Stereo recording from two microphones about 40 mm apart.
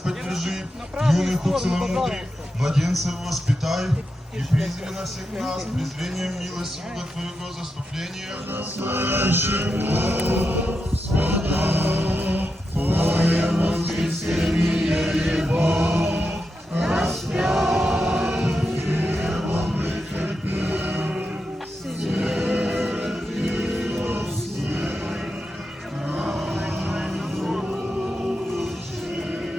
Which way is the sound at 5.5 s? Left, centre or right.
Centre.